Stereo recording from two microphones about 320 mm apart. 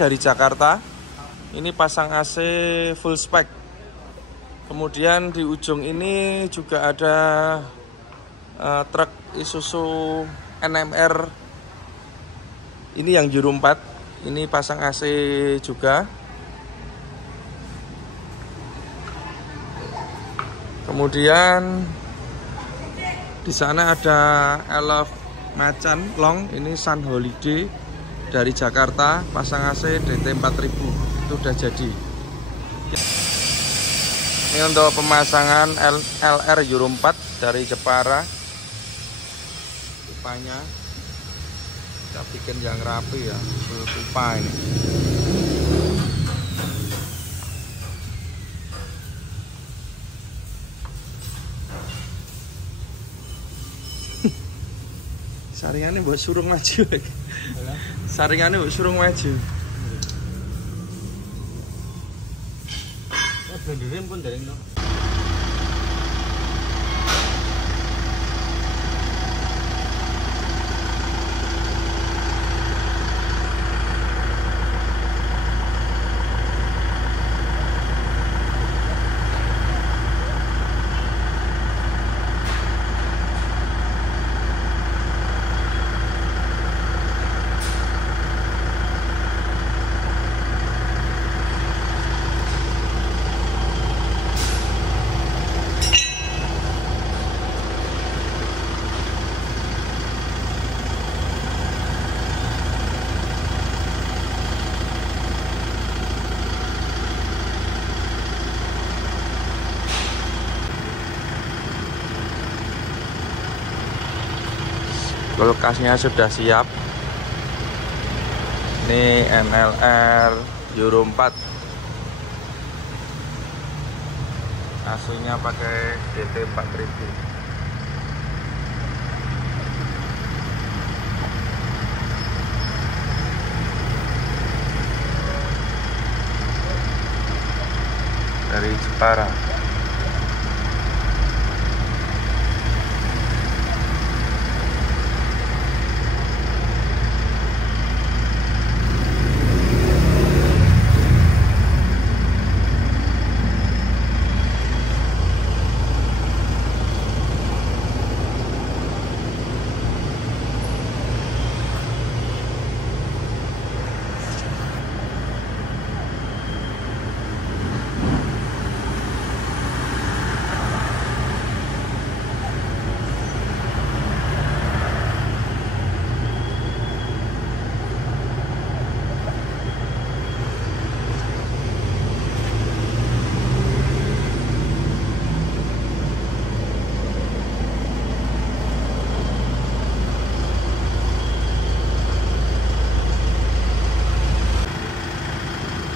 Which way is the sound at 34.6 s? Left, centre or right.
Centre.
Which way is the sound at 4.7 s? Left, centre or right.
Left.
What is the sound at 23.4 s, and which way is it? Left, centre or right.
Speech, centre.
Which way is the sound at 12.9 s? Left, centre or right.
Left.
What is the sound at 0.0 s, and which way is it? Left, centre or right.
Speech, left.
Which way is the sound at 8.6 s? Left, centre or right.
Left.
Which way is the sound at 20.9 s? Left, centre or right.
Centre.